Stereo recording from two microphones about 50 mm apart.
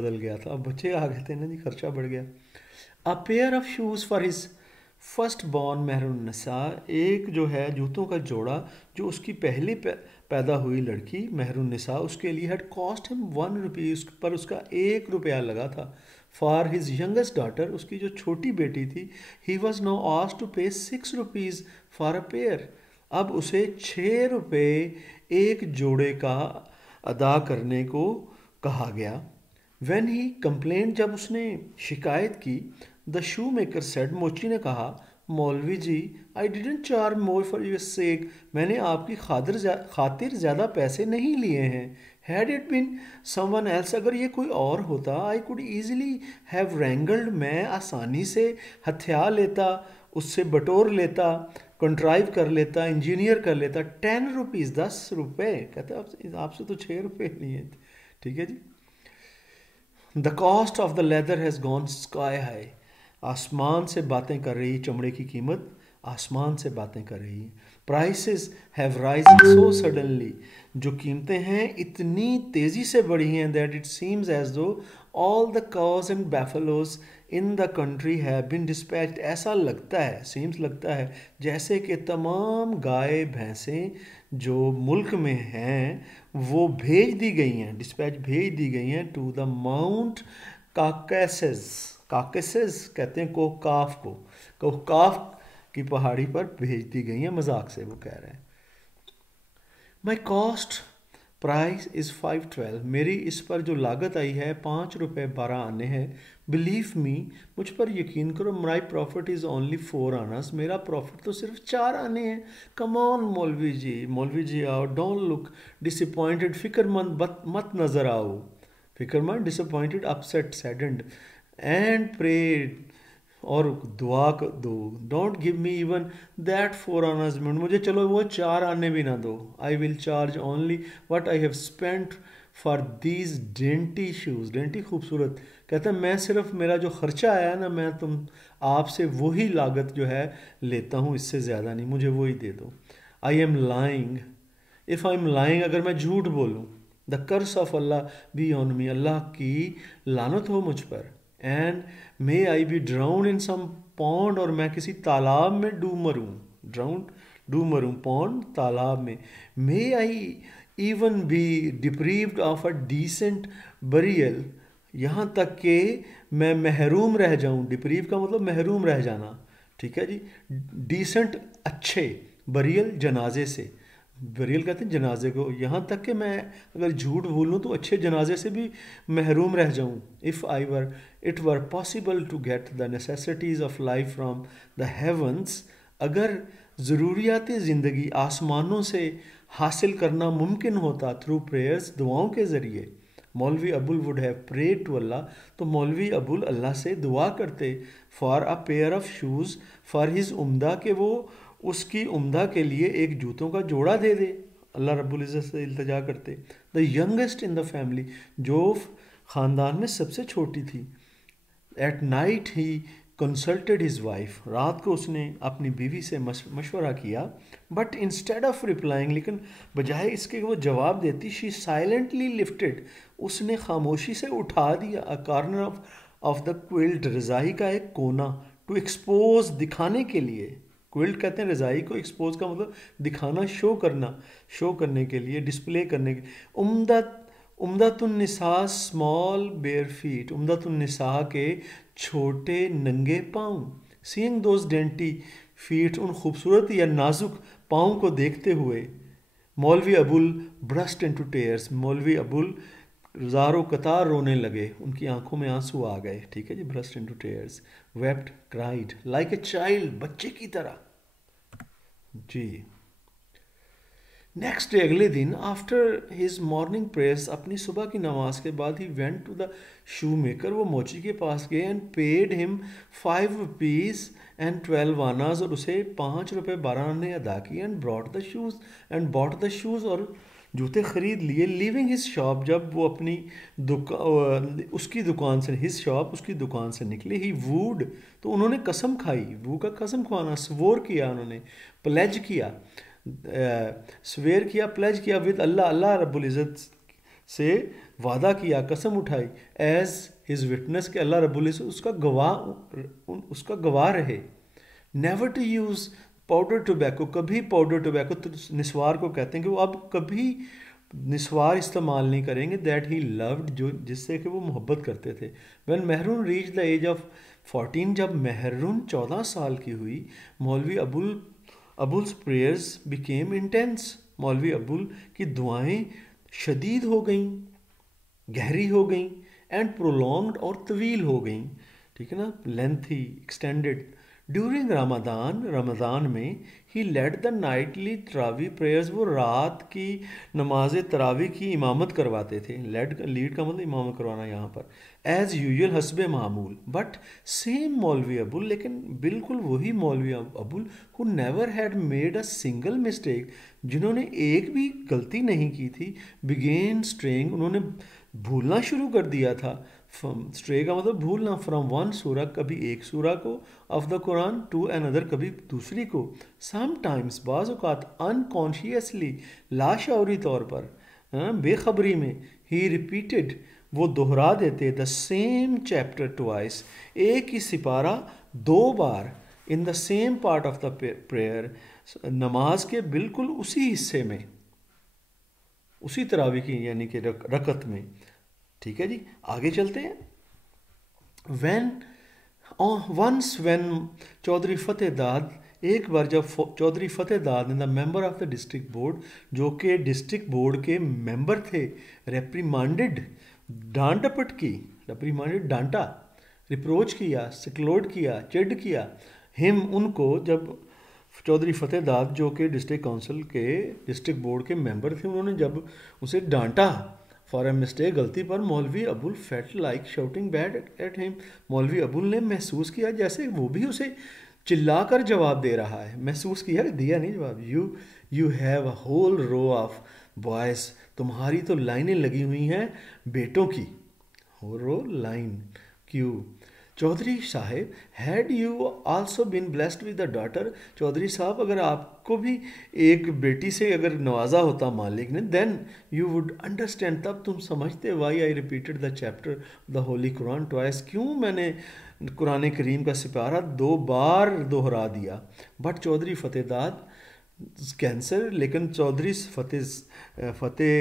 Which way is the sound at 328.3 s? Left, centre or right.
Centre.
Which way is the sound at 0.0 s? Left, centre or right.
Centre.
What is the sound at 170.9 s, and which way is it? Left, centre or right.
A man's voice, centre.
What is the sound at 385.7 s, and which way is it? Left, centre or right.
Speech, centre.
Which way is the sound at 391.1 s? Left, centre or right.
Centre.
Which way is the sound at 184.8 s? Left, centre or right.
Centre.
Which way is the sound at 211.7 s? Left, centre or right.
Centre.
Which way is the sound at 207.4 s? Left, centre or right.
Centre.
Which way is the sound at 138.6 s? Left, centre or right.
Centre.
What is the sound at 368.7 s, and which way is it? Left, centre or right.
Speech, centre.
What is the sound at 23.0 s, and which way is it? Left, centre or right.
Speech, centre.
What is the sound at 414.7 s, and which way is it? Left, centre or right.
Speech, centre.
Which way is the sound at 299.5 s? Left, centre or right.
Centre.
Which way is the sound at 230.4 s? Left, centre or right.
Centre.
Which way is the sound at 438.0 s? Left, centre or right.
Centre.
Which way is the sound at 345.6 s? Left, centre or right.
Centre.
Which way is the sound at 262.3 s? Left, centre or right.
Centre.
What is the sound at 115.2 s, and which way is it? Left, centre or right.
Speech, centre.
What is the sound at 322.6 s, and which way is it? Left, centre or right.
Speech, centre.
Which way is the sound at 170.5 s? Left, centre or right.
Centre.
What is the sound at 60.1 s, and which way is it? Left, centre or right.
Speech, centre.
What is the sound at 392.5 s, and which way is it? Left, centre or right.
Speech, centre.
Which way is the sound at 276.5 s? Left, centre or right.
Centre.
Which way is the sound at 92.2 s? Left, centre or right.
Centre.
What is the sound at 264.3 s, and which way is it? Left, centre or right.
Speech, centre.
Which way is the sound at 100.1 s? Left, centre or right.
Centre.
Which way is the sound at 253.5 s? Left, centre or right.
Centre.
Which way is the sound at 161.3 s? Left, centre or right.
Centre.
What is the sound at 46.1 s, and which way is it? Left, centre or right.
Speech, centre.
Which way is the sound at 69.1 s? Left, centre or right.
Centre.